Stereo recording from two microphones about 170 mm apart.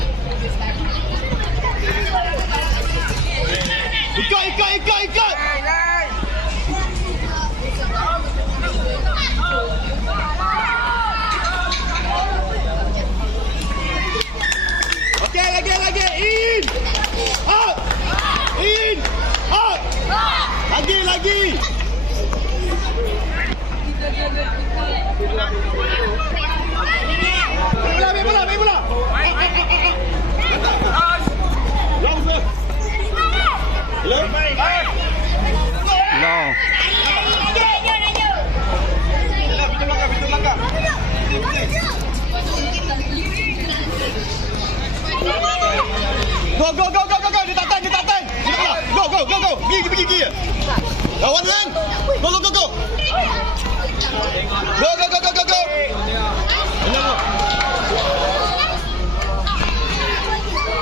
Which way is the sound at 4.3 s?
50° right (ahead or behind).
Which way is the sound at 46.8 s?
40° right (ahead or behind).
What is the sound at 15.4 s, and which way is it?
Run, 60° right (ahead or behind).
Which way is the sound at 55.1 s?
50° right (ahead or behind).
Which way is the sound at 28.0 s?
60° right (ahead or behind).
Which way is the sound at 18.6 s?
55° right (ahead or behind).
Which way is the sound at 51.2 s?
40° right (ahead or behind).